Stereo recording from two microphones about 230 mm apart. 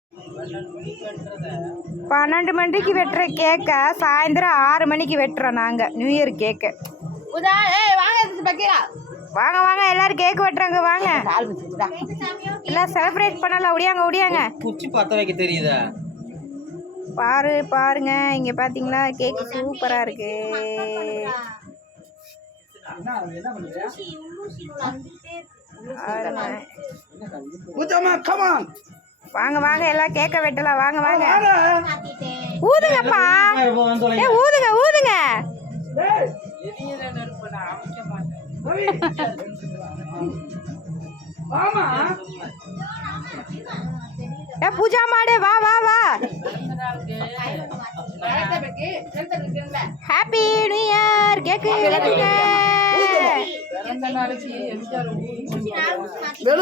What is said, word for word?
பன்னெண்டு மணிக்கு வெட்டுற கேக்கை சாயந்தரம் ஆறு மணிக்கு வெட்டுறோம் நாங்கள் நியூ இயர் கேக்கு. வாங்க வாங்க எல்லாரும் கேக் வெட்டுறாங்க வாங்க. எல்லாம் செலிப்ரேட் பண்ணலாம். ஒடியாங்க ஒடியாங்க. குச்சி பத்த வைக்க தெரியுதா பாரு பாருங்க. இங்க பாத்தீங்களா கேக் சூப்பரா இருக்கு. வாங்க வாங்க எல்லாம் கேக்க வெட்டலாம். வாங்க வாங்க ஊதுங்கப்பா. ஏ ஊதுங்க ஊதுங்க. ஏ பூஜா மாடு வா வா வா. Happy new year. கேக்கு வெட்டுங்க.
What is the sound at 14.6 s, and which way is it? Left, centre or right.
Speech, right.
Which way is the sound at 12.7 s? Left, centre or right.
Centre.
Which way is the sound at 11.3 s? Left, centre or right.
Right.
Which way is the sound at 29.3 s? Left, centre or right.
Centre.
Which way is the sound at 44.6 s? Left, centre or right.
Centre.